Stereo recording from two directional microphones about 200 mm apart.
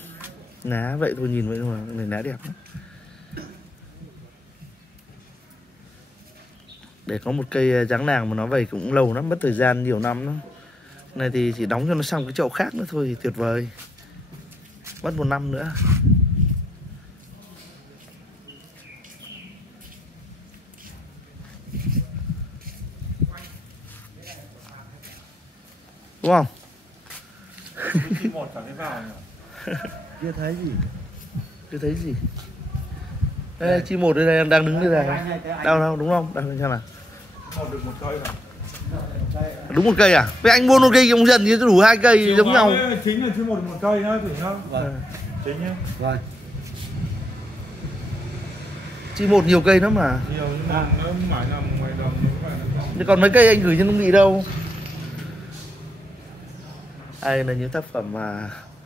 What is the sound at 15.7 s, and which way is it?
Speech, 15° right (ahead or behind).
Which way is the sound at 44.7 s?
60° right (ahead or behind).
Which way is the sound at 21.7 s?
45° right (ahead or behind).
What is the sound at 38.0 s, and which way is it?
Speech, 15° left (ahead or behind).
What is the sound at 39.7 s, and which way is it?
A man's voice, 5° left (ahead or behind).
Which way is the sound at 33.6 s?
Centre (ahead or behind).